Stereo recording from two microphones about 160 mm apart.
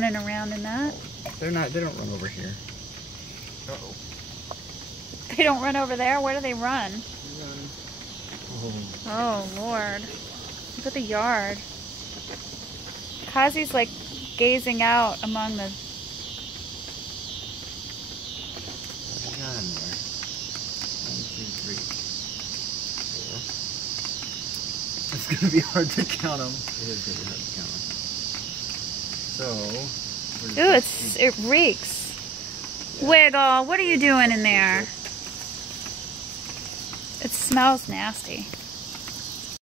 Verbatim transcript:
Running around in that? They're not, they don't run over here. Uh-oh. They don't run over there? Where do they run? They run. Oh. Oh, Lord. Look at the yard. Kazi's like gazing out among the... What's got in there? One, two, three, four. It's going to be hard to count them. It is going to be hard to count them. So, ooh, it's, it reeks. Yeah. Wiggle, what are you doing in there? It smells nasty.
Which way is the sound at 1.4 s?
70° left (ahead or behind).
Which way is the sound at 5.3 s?
5° left (ahead or behind).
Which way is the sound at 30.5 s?
20° left (ahead or behind).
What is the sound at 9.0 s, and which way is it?
Speech, 5° right (ahead or behind).